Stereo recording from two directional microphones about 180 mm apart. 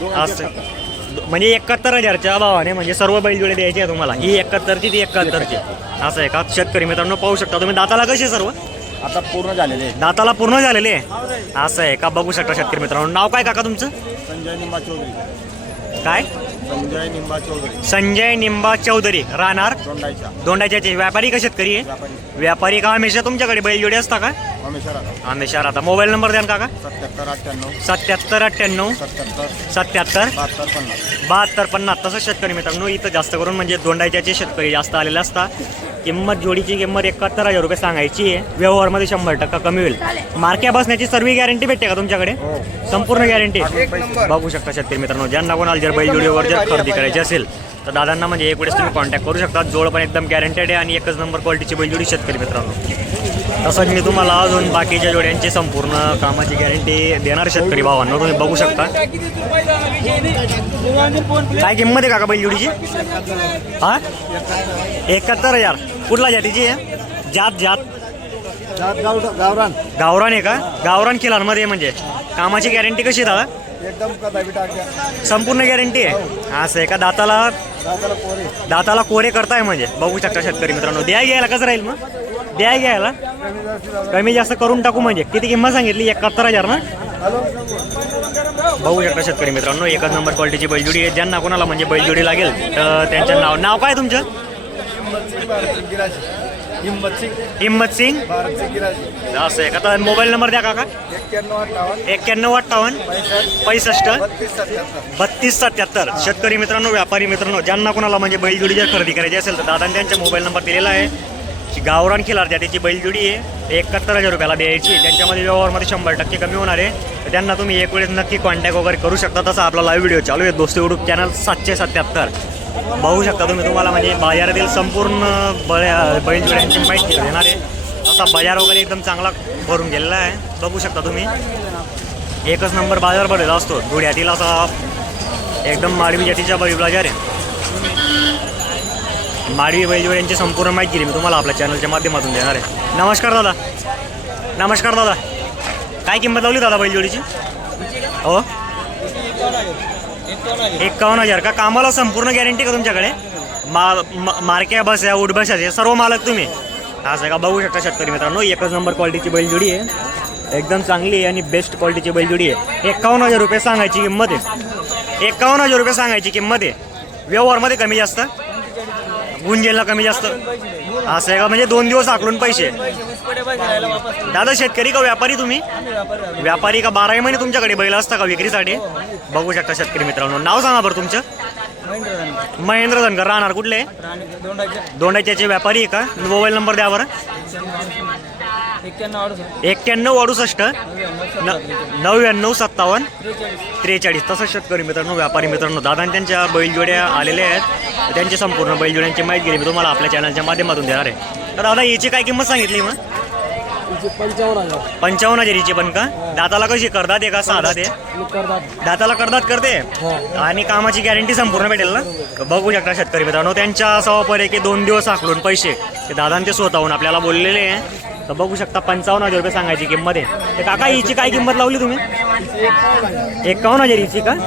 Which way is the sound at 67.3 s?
35° left (ahead or behind).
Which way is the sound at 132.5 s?
5° left (ahead or behind).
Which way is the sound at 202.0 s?
5° left (ahead or behind).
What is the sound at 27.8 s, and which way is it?
A man's voice, centre (ahead or behind).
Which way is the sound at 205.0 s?
Centre (ahead or behind).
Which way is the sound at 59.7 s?
35° right (ahead or behind).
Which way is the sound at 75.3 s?
15° left (ahead or behind).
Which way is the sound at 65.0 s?
25° left (ahead or behind).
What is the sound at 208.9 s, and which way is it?
Speech, centre (ahead or behind).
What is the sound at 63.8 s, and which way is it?
Speech, 25° left (ahead or behind).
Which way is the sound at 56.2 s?
20° right (ahead or behind).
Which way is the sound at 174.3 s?
Centre (ahead or behind).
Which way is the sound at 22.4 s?
5° left (ahead or behind).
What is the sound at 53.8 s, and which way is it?
Speech, centre (ahead or behind).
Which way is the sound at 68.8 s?
15° right (ahead or behind).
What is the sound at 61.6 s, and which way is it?
A man's voice, 20° left (ahead or behind).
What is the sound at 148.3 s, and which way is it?
Speech, 5° left (ahead or behind).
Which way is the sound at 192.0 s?
5° left (ahead or behind).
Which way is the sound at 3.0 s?
10° right (ahead or behind).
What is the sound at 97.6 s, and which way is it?
A man's voice, 5° left (ahead or behind).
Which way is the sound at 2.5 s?
15° left (ahead or behind).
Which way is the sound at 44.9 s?
5° right (ahead or behind).